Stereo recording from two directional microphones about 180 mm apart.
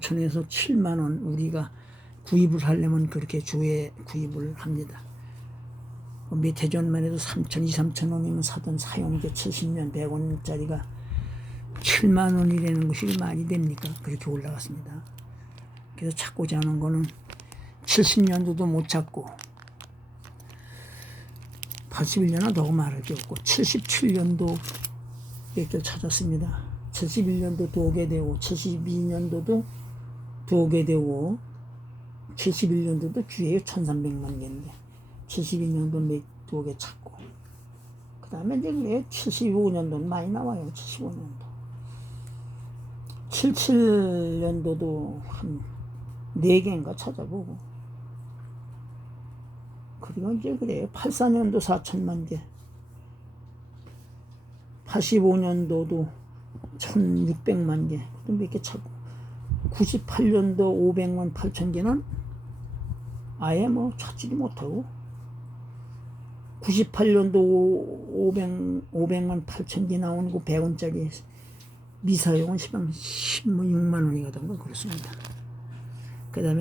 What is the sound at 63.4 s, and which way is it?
Speech, 15° right (ahead or behind).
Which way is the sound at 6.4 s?
Centre (ahead or behind).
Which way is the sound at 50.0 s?
15° right (ahead or behind).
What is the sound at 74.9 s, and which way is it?
Speech, 25° right (ahead or behind).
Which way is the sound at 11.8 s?
5° right (ahead or behind).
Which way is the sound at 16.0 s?
5° right (ahead or behind).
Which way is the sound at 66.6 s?
15° right (ahead or behind).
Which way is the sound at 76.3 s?
5° right (ahead or behind).